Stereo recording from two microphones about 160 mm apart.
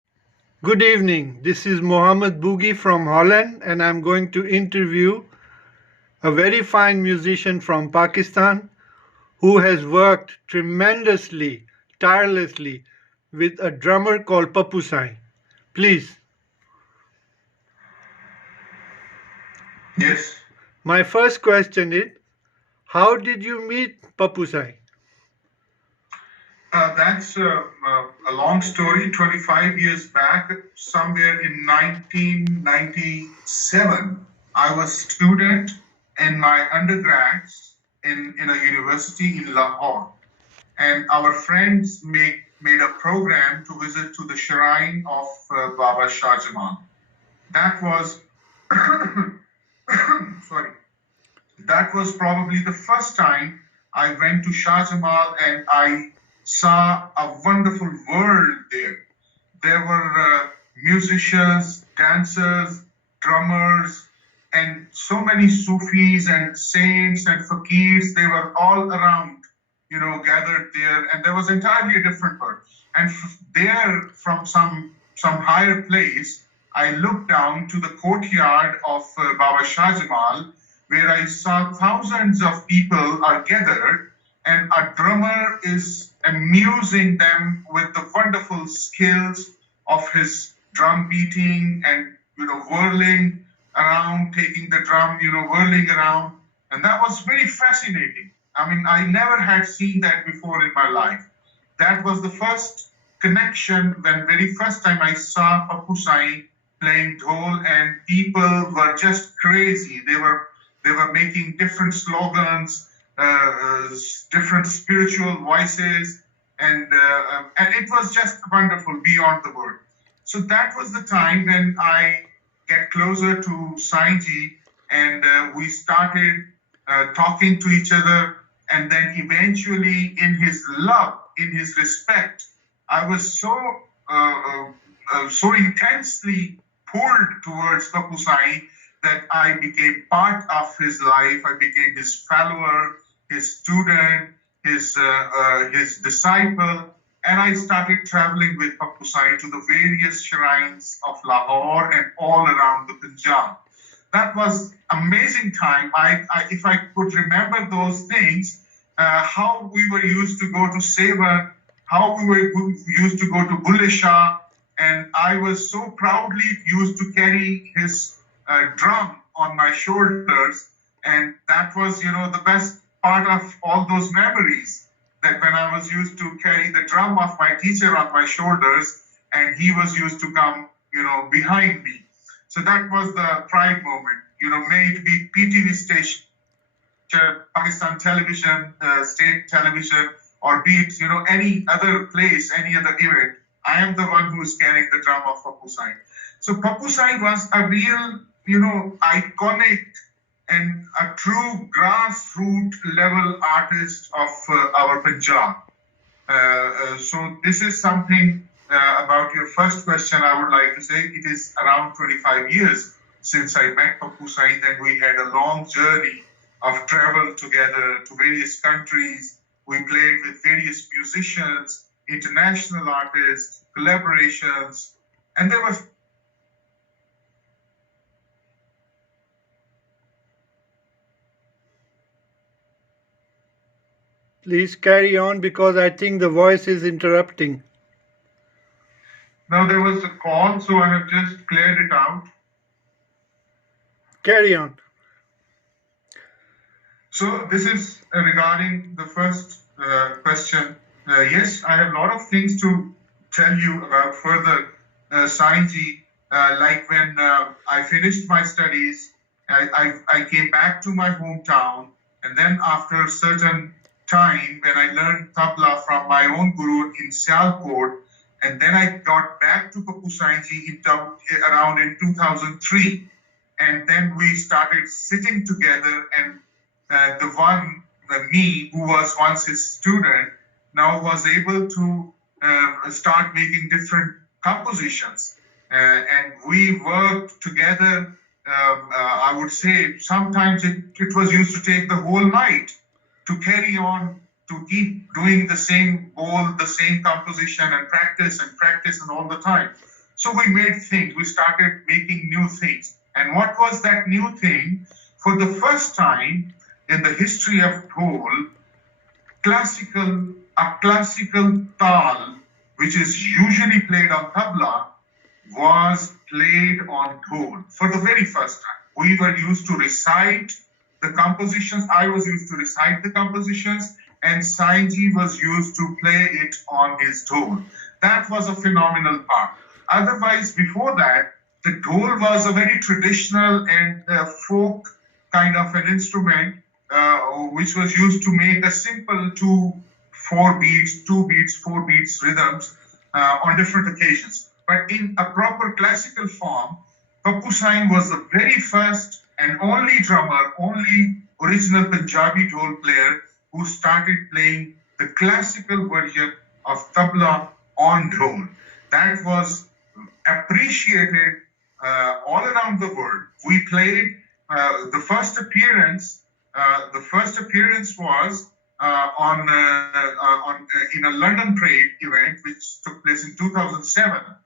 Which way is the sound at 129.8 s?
50° right (ahead or behind).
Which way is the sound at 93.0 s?
50° right (ahead or behind).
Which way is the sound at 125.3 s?
30° right (ahead or behind).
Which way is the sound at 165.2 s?
50° right (ahead or behind).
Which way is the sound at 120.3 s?
50° right (ahead or behind).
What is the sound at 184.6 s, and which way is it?
A man's voice, 50° right (ahead or behind).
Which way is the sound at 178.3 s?
30° right (ahead or behind).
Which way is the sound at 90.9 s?
50° right (ahead or behind).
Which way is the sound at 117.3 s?
50° right (ahead or behind).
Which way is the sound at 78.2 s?
45° right (ahead or behind).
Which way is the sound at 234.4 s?
20° right (ahead or behind).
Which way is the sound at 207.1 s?
35° right (ahead or behind).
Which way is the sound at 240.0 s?
45° right (ahead or behind).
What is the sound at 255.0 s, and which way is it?
A man's voice, 55° right (ahead or behind).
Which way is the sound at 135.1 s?
30° right (ahead or behind).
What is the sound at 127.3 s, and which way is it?
Speech, 50° right (ahead or behind).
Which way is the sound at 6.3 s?
35° right (ahead or behind).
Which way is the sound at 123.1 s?
55° right (ahead or behind).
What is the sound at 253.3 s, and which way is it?
A man's voice, 50° right (ahead or behind).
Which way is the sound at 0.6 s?
35° right (ahead or behind).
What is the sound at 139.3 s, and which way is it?
Speech, 50° right (ahead or behind).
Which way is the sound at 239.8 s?
25° right (ahead or behind).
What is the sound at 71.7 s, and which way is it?
Speech, 45° right (ahead or behind).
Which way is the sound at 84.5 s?
50° right (ahead or behind).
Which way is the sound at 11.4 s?
40° right (ahead or behind).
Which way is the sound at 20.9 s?
35° right (ahead or behind).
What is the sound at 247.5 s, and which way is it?
A man's voice, 55° right (ahead or behind).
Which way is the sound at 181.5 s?
50° right (ahead or behind).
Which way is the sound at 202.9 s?
35° right (ahead or behind).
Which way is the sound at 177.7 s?
50° right (ahead or behind).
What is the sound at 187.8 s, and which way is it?
A man's voice, 35° right (ahead or behind).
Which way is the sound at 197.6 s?
45° right (ahead or behind).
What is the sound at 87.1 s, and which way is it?
A man's voice, 35° right (ahead or behind).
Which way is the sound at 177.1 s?
30° right (ahead or behind).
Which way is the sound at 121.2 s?
30° right (ahead or behind).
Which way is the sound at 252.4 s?
30° right (ahead or behind).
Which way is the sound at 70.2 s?
50° right (ahead or behind).